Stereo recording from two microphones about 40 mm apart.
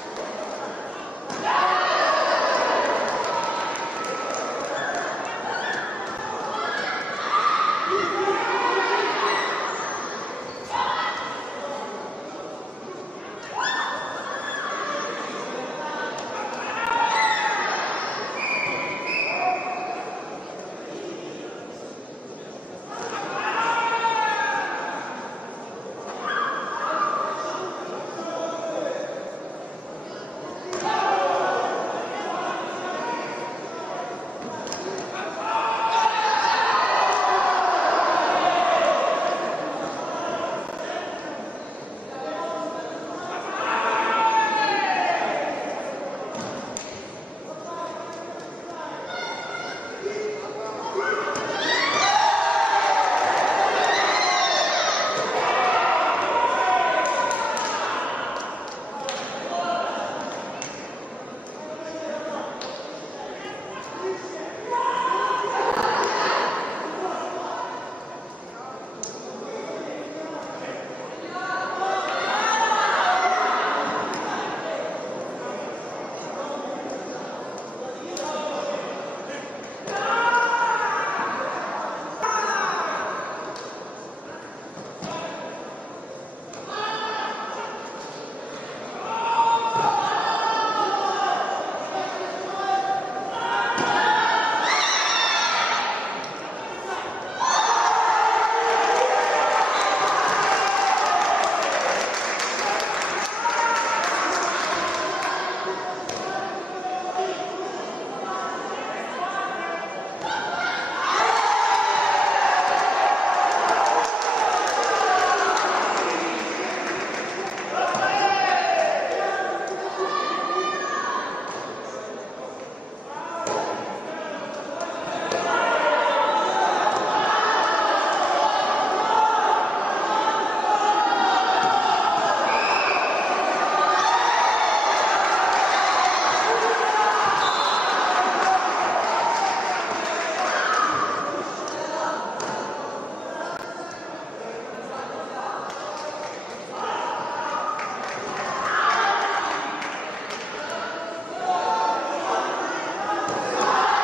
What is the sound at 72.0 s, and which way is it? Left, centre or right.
Chatter, right.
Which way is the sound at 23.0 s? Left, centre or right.
Right.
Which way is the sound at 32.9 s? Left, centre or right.
Right.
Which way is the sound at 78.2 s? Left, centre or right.
Right.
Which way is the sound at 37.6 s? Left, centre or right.
Right.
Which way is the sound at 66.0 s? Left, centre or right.
Right.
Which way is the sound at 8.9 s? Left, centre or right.
Right.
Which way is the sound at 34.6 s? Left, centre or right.
Right.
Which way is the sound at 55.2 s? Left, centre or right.
Right.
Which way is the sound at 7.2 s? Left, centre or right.
Centre.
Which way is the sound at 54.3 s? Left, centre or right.
Centre.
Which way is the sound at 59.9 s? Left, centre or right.
Right.